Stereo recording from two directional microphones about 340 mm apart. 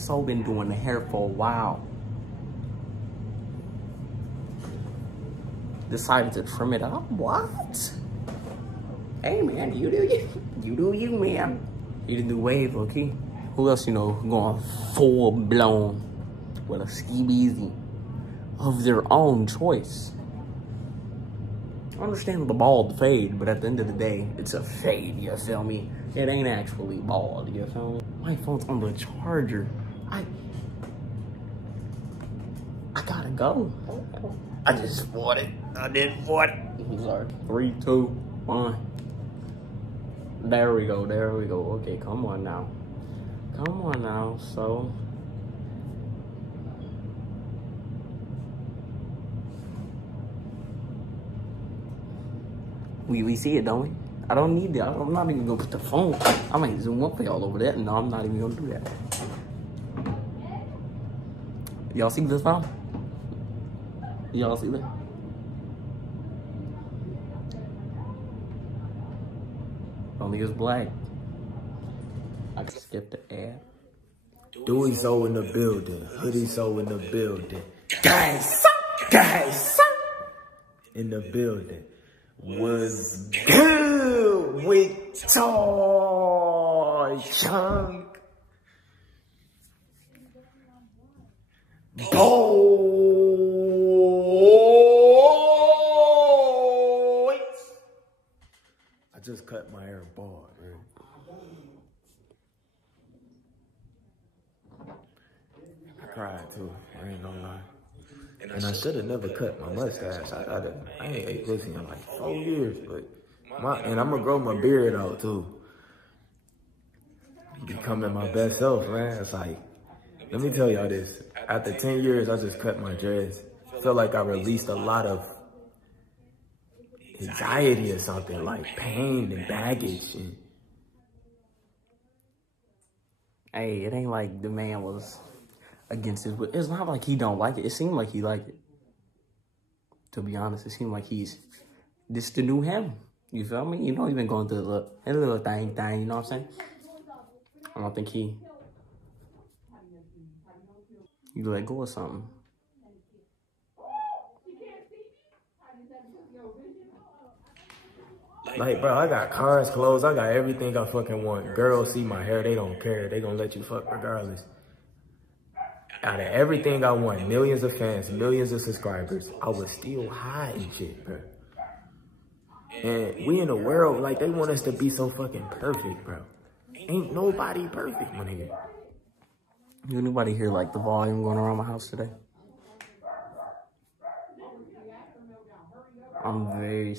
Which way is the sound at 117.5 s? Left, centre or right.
Right.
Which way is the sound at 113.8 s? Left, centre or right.
Centre.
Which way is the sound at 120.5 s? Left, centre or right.
Centre.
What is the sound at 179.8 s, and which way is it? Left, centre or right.
Speech, centre.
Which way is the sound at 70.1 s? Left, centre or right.
Centre.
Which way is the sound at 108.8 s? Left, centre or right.
Centre.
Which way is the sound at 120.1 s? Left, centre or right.
Right.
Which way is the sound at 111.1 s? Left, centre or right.
Centre.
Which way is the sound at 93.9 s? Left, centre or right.
Centre.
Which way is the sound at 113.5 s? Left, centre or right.
Right.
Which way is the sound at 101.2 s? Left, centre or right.
Centre.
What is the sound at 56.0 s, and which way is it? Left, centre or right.
Speech, centre.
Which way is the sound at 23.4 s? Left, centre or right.
Centre.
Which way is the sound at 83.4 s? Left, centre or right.
Centre.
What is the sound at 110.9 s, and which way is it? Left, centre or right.
A man's voice, right.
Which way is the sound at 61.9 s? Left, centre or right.
Centre.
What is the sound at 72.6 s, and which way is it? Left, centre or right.
Speech, centre.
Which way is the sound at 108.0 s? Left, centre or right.
Right.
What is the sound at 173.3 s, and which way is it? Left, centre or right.
A man's voice, centre.